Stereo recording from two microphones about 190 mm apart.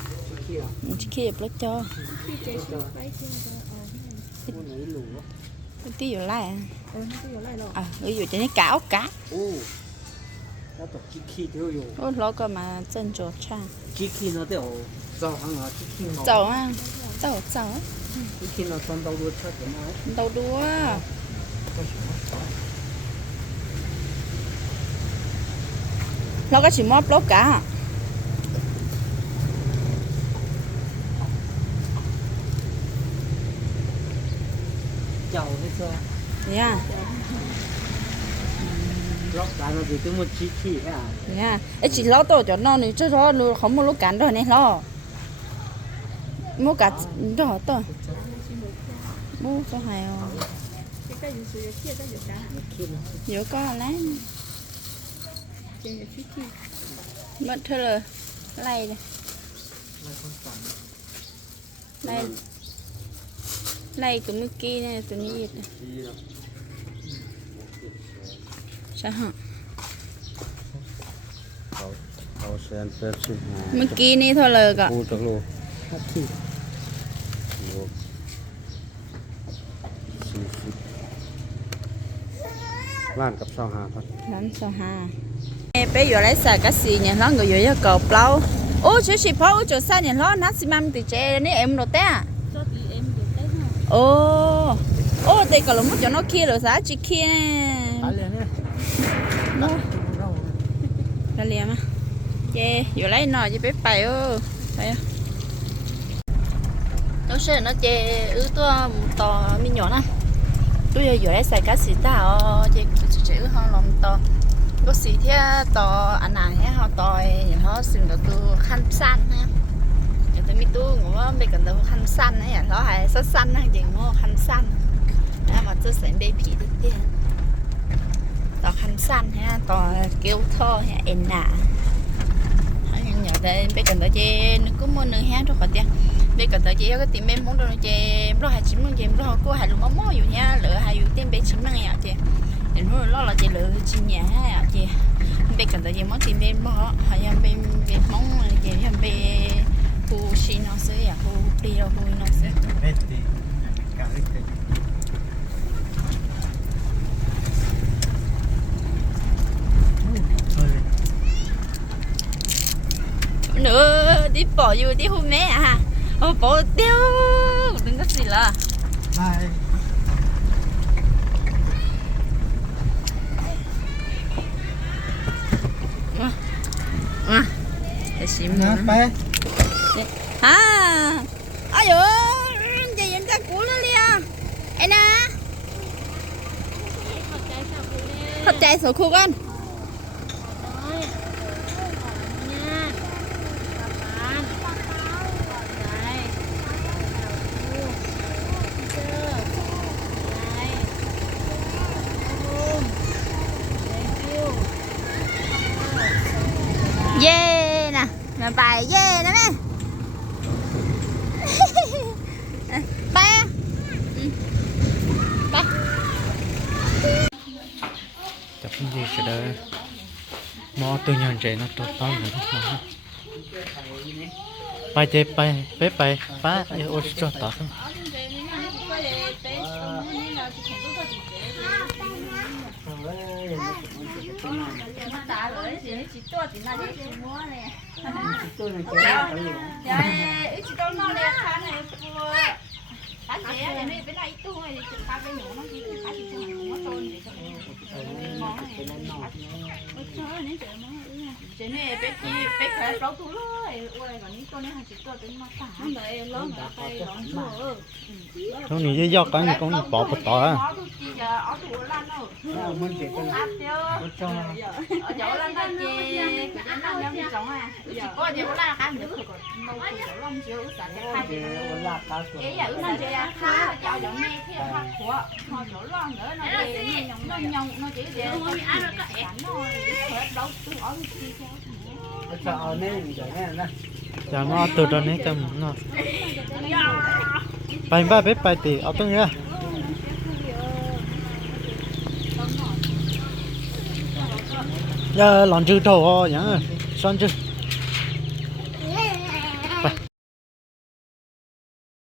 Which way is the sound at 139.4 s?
35° right (ahead or behind).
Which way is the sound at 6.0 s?
35° right (ahead or behind).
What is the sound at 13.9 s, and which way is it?
Speech, 10° left (ahead or behind).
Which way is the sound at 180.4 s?
30° right (ahead or behind).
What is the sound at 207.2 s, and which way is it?
Child singing, 5° right (ahead or behind).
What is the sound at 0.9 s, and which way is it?
A woman's voice, 35° right (ahead or behind).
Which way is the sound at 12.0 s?
30° right (ahead or behind).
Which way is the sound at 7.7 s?
35° right (ahead or behind).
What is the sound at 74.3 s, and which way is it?
Speech, 55° right (ahead or behind).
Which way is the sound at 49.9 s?
45° right (ahead or behind).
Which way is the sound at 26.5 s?
50° right (ahead or behind).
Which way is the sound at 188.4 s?
55° right (ahead or behind).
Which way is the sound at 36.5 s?
45° right (ahead or behind).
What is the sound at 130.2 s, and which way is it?
Speech, 45° right (ahead or behind).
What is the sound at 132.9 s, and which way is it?
Speech, 40° right (ahead or behind).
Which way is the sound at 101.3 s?
25° right (ahead or behind).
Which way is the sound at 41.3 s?
50° right (ahead or behind).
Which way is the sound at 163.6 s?
40° right (ahead or behind).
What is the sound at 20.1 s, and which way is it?
Speech, 45° right (ahead or behind).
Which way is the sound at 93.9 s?
30° right (ahead or behind).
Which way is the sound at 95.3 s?
35° right (ahead or behind).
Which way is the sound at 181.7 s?
30° right (ahead or behind).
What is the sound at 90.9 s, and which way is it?
Speech, 5° right (ahead or behind).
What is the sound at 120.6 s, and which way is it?
Speech, 35° right (ahead or behind).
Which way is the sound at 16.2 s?
40° right (ahead or behind).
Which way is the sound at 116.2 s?
25° right (ahead or behind).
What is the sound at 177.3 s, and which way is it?
Speech, 20° right (ahead or behind).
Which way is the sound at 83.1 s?
20° left (ahead or behind).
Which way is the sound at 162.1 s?
45° right (ahead or behind).